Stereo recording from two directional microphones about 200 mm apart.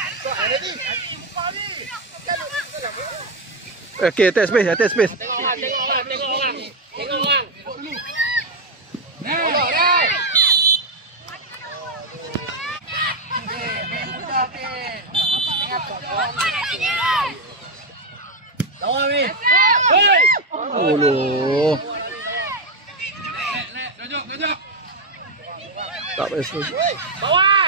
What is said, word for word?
Okey, atas space, atas space. Tengok orang, tengok orang, tengok orang. Tengok orang. Tolong dah. Lawan ni. Hei. Oh. Tunjuk, tunjuk. Tak payah. Bawah.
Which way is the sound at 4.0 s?
5° left (ahead or behind).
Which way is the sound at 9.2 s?
45° right (ahead or behind).